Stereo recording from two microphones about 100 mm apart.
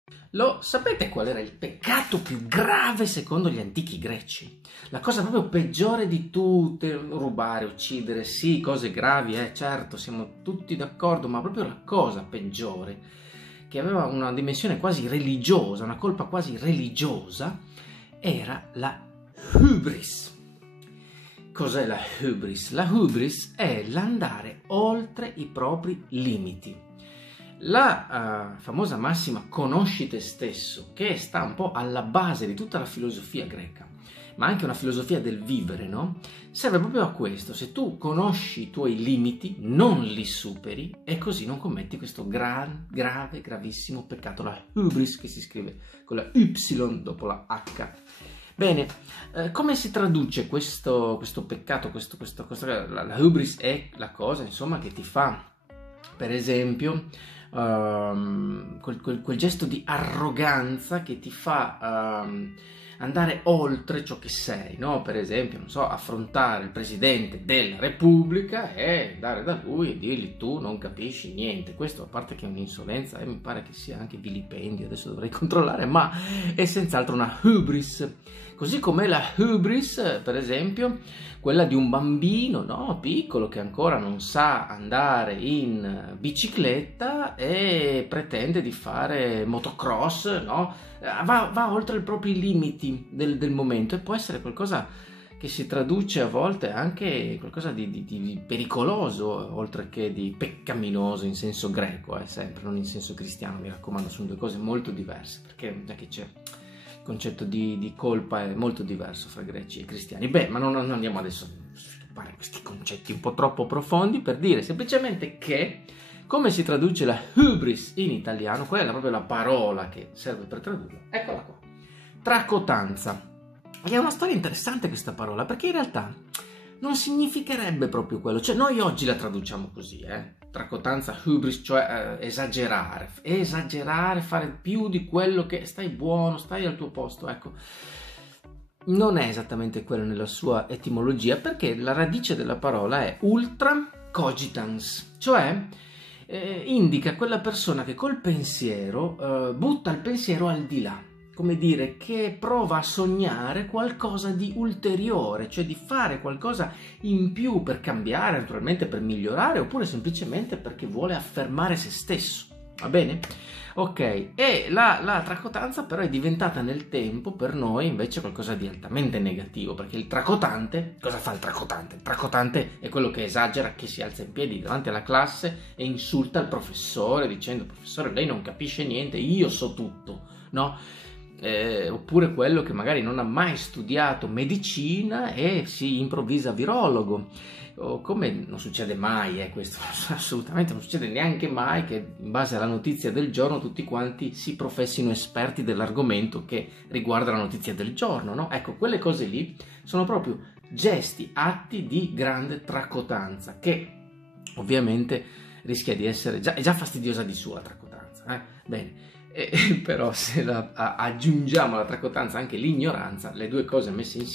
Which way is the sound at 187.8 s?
5° left (ahead or behind).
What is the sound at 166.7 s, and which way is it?
Speech, 15° left (ahead or behind).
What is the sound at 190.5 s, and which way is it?
Speech, 20° left (ahead or behind).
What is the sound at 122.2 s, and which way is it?
Speech, 20° left (ahead or behind).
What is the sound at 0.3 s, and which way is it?
Speech, 25° left (ahead or behind).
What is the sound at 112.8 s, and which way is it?
Speech, 20° left (ahead or behind).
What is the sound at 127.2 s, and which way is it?
Speech, 20° left (ahead or behind).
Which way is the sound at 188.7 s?
20° left (ahead or behind).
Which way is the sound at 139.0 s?
15° left (ahead or behind).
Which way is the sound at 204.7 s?
15° left (ahead or behind).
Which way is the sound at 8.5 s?
5° left (ahead or behind).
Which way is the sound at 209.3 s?
5° left (ahead or behind).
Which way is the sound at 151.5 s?
25° left (ahead or behind).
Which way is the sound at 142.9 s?
15° left (ahead or behind).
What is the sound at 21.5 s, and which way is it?
Speech, 20° left (ahead or behind).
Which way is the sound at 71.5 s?
20° left (ahead or behind).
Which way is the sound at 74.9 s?
25° left (ahead or behind).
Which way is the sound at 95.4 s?
15° left (ahead or behind).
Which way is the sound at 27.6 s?
10° left (ahead or behind).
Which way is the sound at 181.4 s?
10° left (ahead or behind).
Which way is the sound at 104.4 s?
15° left (ahead or behind).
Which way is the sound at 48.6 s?
20° left (ahead or behind).